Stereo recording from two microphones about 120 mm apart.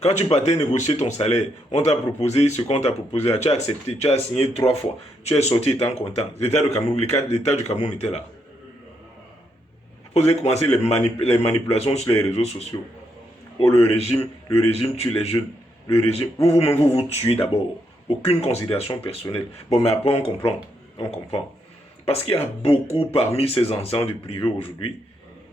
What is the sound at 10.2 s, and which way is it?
Speech, 65° left (ahead or behind).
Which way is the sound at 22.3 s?
55° left (ahead or behind).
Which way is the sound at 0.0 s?
65° left (ahead or behind).